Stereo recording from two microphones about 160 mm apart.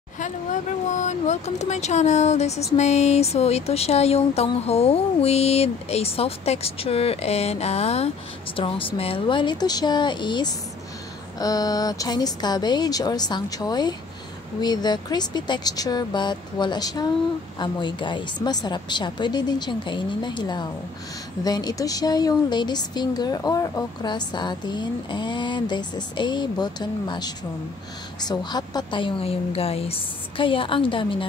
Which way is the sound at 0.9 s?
45° left (ahead or behind).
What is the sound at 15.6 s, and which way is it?
A woman's voice, 25° left (ahead or behind).